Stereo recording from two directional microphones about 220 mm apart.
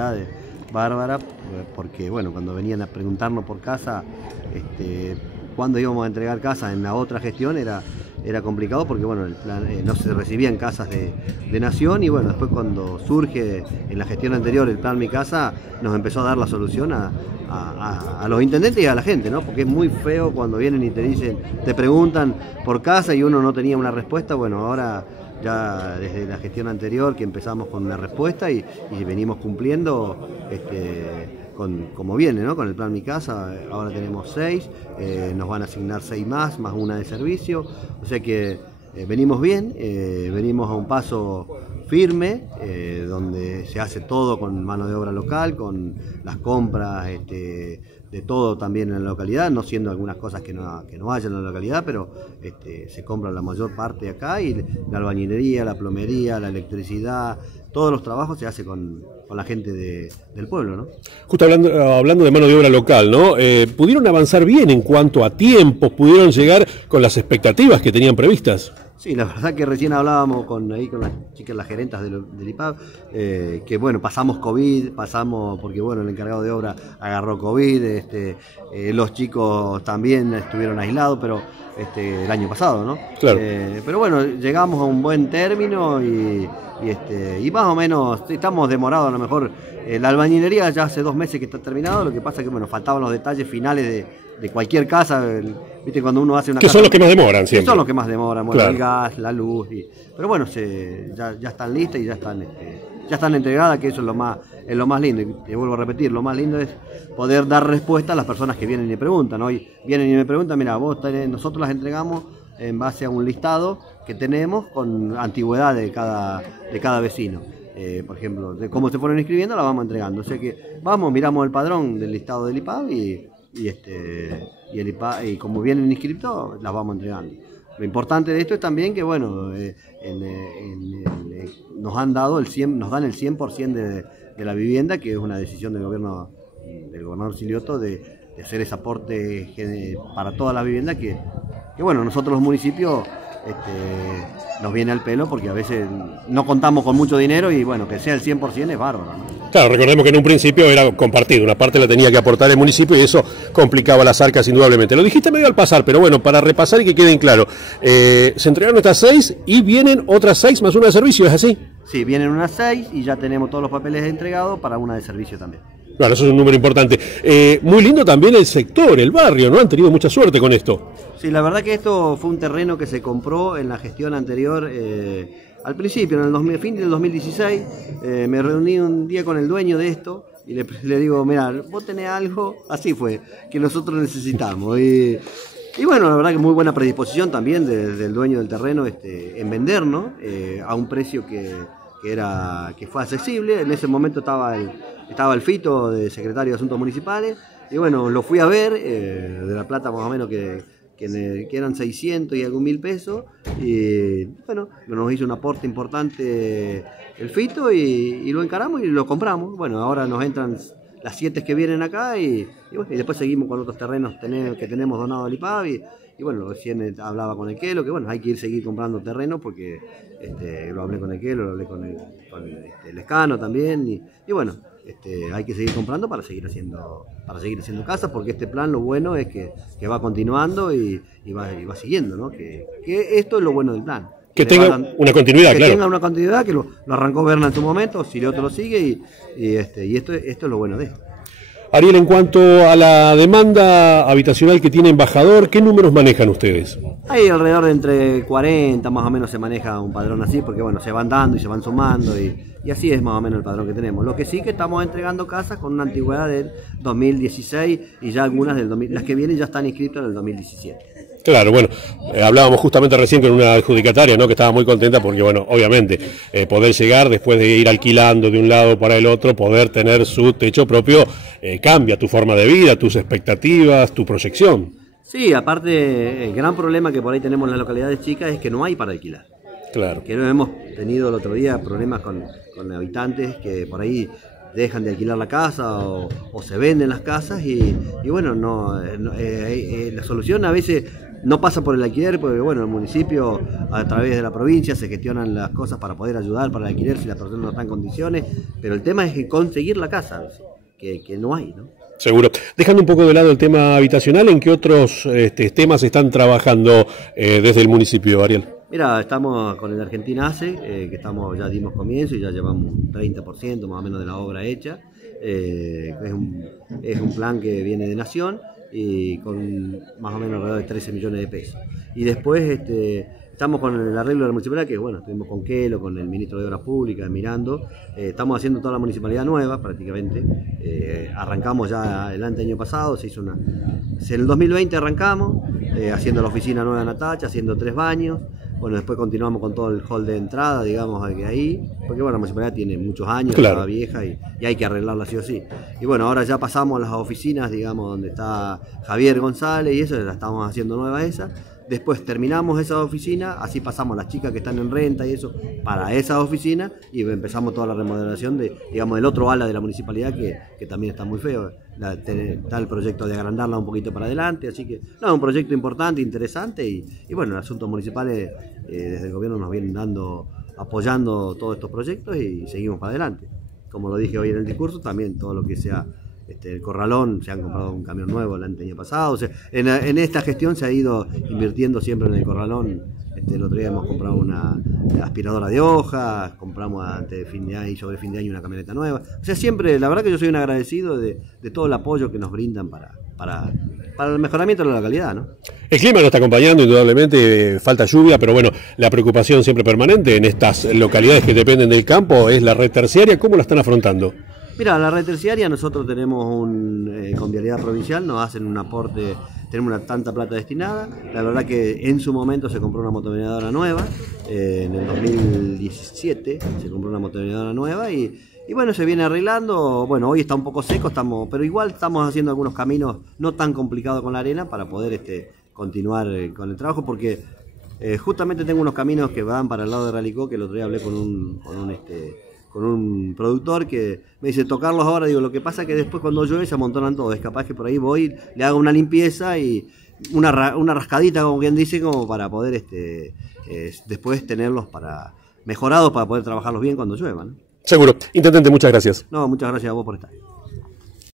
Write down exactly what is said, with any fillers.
Bárbara, porque bueno, cuando venían a preguntarnos por casa, este, cuándo íbamos a entregar casas en la otra gestión era, era complicado porque bueno, el plan, eh, no se recibían casas de, de Nación, y bueno, después cuando surge en la gestión anterior el plan Mi Casa, nos empezó a dar la solución a, a, a los intendentes y a la gente, ¿no? Porque es muy feo cuando vienen y te dicen, te preguntan por casa y uno no tenía una respuesta. Bueno, ahora ya desde la gestión anterior que empezamos con una respuesta y, y venimos cumpliendo este, con, como viene, ¿no? Con el plan Mi Casa. Ahora tenemos seis, eh, nos van a asignar seis más, más una de servicio, o sea que eh, venimos bien, eh, venimos a un paso firme, eh, donde se hace todo con mano de obra local, con las compras este, de todo también en la localidad, no siendo algunas cosas que no, que no haya en la localidad, pero este, se compra la mayor parte acá, y la albañilería, la plomería, la electricidad, todos los trabajos se hace con, con la gente de, del pueblo, ¿no? Justo hablando, hablando de mano de obra local, ¿no? Eh, ¿Pudieron avanzar bien en cuanto a tiempos? ¿Pudieron llegar con las expectativas que tenían previstas? Sí, la verdad que recién hablábamos con ahí con las chicas, las gerentas del, del I P A B, eh, que bueno, pasamos COVID, pasamos porque bueno, el encargado de obra agarró COVID, este, eh, los chicos también estuvieron aislados, pero este, el año pasado, ¿no? Claro. Eh, pero bueno, llegamos a un buen término y, y, este, y más o menos estamos demorados a lo mejor. Eh, la albañilería ya hace dos meses que está terminado, lo que pasa es que bueno, faltaban los detalles finales de, de cualquier casa. El, viste, cuando uno hace una que casa, son los que más demoran siempre. Que son los que más demoran, bueno, claro. El gas, la luz, y, pero bueno, se, ya, ya están listas y ya están, este, ya están entregadas, que eso es lo más, es lo más lindo. Y te vuelvo a repetir, lo más lindo es poder dar respuesta a las personas que vienen y me preguntan. Hoy vienen y me preguntan, mira, vos tenés, nosotros las entregamos en base a un listado que tenemos con antigüedad de cada, de cada vecino. Eh, por ejemplo, de cómo se fueron inscribiendo, la vamos entregando. O sea que vamos, miramos el padrón del listado del I P A B y, y, este, y, el I P A B, y como vienen inscriptos, las vamos entregando. Lo importante de esto es también que, bueno, eh, en, en, en, nos han dado el cien, nos dan el cien por ciento de, de la vivienda, que es una decisión del gobierno del gobernador Silioto de, de hacer ese aporte para todas las viviendas que, que bueno, nosotros los municipios Este, nos viene al pelo porque a veces no contamos con mucho dinero y bueno, que sea el cien por ciento es bárbaro, ¿no? Claro, recordemos que en un principio era compartido, una parte la tenía que aportar el municipio y eso complicaba las arcas indudablemente. Lo dijiste medio al pasar, pero bueno, para repasar y que queden claro, eh, se entregaron estas seis y vienen otras seis más una de servicio, ¿es así? Sí, vienen unas seis y ya tenemos todos los papeles entregados para una de servicio también. Claro, eso es un número importante. Eh, muy lindo también el sector, el barrio, ¿no? Han tenido mucha suerte con esto. Sí, la verdad que esto fue un terreno que se compró en la gestión anterior, eh, al principio, en el dos mil, fin del dos mil dieciséis, eh, me reuní un día con el dueño de esto y le, le digo, mira, vos tenés algo, así fue, que nosotros necesitamos. Y, y bueno, la verdad que muy buena predisposición también de, del dueño del terreno este, en vendernos, eh, a un precio que, que, era, que fue accesible. En ese momento estaba el, estaba el Fito, de secretario de Asuntos Municipales, y bueno, lo fui a ver, eh, de la plata más o menos que... que eran seiscientos y algún mil pesos, y bueno, nos hizo un aporte importante el Fito y, y lo encaramos y lo compramos. Bueno, ahora nos entran las siete que vienen acá y, y, bueno, y después seguimos con otros terrenos tener, que tenemos donados al I P A B y, y bueno, recién hablaba con el Quelo, que bueno, hay que ir seguir comprando terrenos porque este, lo hablé con el Quelo, lo hablé con el, con este, el Escano también y, y bueno, Este, hay que seguir comprando para seguir haciendo para seguir haciendo casas, porque este plan lo bueno es que, que va continuando y, y, va, y va siguiendo, ¿no? Que, que esto es lo bueno del plan. Que, que tenga va, una continuidad, que claro. Que tenga una continuidad, que lo, lo arrancó Berna en su momento, Silioto lo sigue y, y, este, y esto, esto es lo bueno de esto. Ariel, en cuanto a la demanda habitacional que tiene Embajador, ¿qué números manejan ustedes? Hay alrededor de entre cuarenta, más o menos se maneja un padrón así, porque bueno, se van dando y se van sumando y, y así es más o menos el padrón que tenemos. Lo que sí que estamos entregando casas con una antigüedad del dos mil dieciséis y ya algunas del dos mil, las que vienen ya están inscritas en el dos mil diecisiete. Claro, bueno, eh, hablábamos justamente recién con una adjudicataria, ¿no?, que estaba muy contenta porque, bueno, obviamente, eh, poder llegar después de ir alquilando de un lado para el otro, poder tener su techo propio, eh, cambia tu forma de vida, tus expectativas, tu proyección. Sí, aparte, el gran problema que por ahí tenemos en las localidades chicas es que no hay para alquilar. Claro. Que no hemos tenido el otro día problemas con, con habitantes que por ahí dejan de alquilar la casa o, o se venden las casas y, y bueno, no, no eh, eh, la solución a veces no pasa por el alquiler, porque bueno, el municipio a través de la provincia se gestionan las cosas para poder ayudar para el alquiler si la persona no está en condiciones, pero el tema es conseguir la casa, a veces, que, que no hay, ¿no? Seguro. Dejando un poco de lado el tema habitacional, ¿en qué otros este, temas están trabajando eh, desde el municipio, Ariel? Mira, estamos con el Argentina Hace, eh, que estamos ya dimos comienzo y ya llevamos un treinta por ciento más o menos de la obra hecha. Eh, es, un, es un plan que viene de Nación y con más o menos alrededor de trece millones de pesos. Y después este, estamos con el arreglo de la municipalidad, que bueno, estuvimos con Kelo, con el ministro de Obras Públicas, mirando. Eh, estamos haciendo toda la municipalidad nueva prácticamente. Eh, arrancamos ya el año pasado, se hizo una... En el dos mil veinte arrancamos, eh, haciendo la oficina nueva en Atacha, haciendo tres baños. Bueno, después continuamos con todo el hall de entrada, digamos, que ahí, porque bueno, la municipalidad tiene muchos años, claro, está vieja y, y hay que arreglarla sí o sí. Y bueno, ahora ya pasamos a las oficinas, digamos, donde está Javier González y eso, la estamos haciendo nueva esa. Después terminamos esa oficina, así pasamos las chicas que están en renta y eso para esa oficina y empezamos toda la remodelación de, digamos, del otro ala de la municipalidad que, que también está muy feo. La, está el proyecto de agrandarla un poquito para adelante, así que no, es un proyecto importante, interesante y, y bueno, los asuntos municipales eh, desde el gobierno nos vienen dando, apoyando todos estos proyectos y seguimos para adelante. Como lo dije hoy en el discurso, también todo lo que sea Este, el Corralón, se han comprado un camión nuevo el año pasado, o sea, en, en esta gestión se ha ido invirtiendo siempre en el Corralón. Este, el otro día hemos comprado una aspiradora de hojas, compramos antes de fin de año y sobre fin de año una camioneta nueva, o sea, siempre, la verdad que yo soy un agradecido de, de todo el apoyo que nos brindan para, para, para el mejoramiento de la localidad, ¿no? El clima nos está acompañando, indudablemente, falta lluvia, pero bueno, la preocupación siempre permanente en estas localidades que dependen del campo es la red terciaria. ¿Cómo la están afrontando? Mira, la red terciaria, nosotros tenemos un, eh, con Vialidad Provincial, nos hacen un aporte, tenemos una tanta plata destinada. La verdad que en su momento se compró una motovenedadora nueva, eh, en el dos mil diecisiete se compró una motovenedadora nueva y, y bueno, se viene arreglando. Bueno, hoy está un poco seco, estamos, pero igual estamos haciendo algunos caminos no tan complicados con la arena para poder este, continuar eh, con el trabajo, porque eh, justamente tengo unos caminos que van para el lado de Ralicó, que el otro día hablé con un... Con un este, con un productor que me dice tocarlos ahora, digo, lo que pasa es que después cuando llueve se amontonan todos, es capaz que por ahí voy, le hago una limpieza y una, una rascadita, como quien dice, como para poder este, eh, después tenerlos para mejorados para poder trabajarlos bien cuando lluevan, ¿no? Seguro. Intendente, muchas gracias. No, muchas gracias a vos por estar.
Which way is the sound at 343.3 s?
25° right (ahead or behind).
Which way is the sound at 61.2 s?
30° right (ahead or behind).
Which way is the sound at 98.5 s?
20° right (ahead or behind).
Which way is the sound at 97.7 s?
5° right (ahead or behind).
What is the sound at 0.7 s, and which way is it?
Speech, 5° right (ahead or behind).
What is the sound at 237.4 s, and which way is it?
Speech, centre (ahead or behind).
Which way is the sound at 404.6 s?
Centre (ahead or behind).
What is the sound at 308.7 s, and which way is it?
A man's voice, 5° right (ahead or behind).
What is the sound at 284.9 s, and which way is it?
Speech, centre (ahead or behind).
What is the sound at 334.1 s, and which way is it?
Speech, centre (ahead or behind).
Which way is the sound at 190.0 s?
Centre (ahead or behind).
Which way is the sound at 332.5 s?
5° right (ahead or behind).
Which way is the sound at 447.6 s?
15° right (ahead or behind).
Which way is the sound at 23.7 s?
5° right (ahead or behind).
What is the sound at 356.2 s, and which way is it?
A man's voice, centre (ahead or behind).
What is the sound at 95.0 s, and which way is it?
A man's voice, 5° right (ahead or behind).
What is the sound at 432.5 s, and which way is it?
A man's voice, centre (ahead or behind).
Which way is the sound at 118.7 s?
5° right (ahead or behind).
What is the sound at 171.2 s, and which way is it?
Speech, centre (ahead or behind).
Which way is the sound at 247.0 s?
5° right (ahead or behind).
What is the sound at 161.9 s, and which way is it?
Speech, 5° right (ahead or behind).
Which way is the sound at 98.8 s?
10° right (ahead or behind).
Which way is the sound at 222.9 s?
5° right (ahead or behind).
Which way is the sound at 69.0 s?
5° right (ahead or behind).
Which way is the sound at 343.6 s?
Centre (ahead or behind).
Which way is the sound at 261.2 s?
30° right (ahead or behind).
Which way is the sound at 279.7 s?
20° right (ahead or behind).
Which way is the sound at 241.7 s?
30° right (ahead or behind).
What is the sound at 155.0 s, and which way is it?
Speech, 30° right (ahead or behind).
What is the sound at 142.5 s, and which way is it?
Speech, 5° right (ahead or behind).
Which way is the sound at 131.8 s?
5° right (ahead or behind).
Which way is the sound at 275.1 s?
5° right (ahead or behind).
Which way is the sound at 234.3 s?
30° right (ahead or behind).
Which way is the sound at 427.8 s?
Centre (ahead or behind).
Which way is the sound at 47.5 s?
Centre (ahead or behind).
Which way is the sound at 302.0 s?
30° right (ahead or behind).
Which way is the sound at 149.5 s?
30° right (ahead or behind).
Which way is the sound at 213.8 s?
5° right (ahead or behind).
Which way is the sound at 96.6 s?
30° right (ahead or behind).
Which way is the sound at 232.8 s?
Centre (ahead or behind).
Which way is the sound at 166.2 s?
25° right (ahead or behind).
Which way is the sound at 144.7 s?
5° right (ahead or behind).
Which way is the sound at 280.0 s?
5° right (ahead or behind).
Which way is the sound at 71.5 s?
Centre (ahead or behind).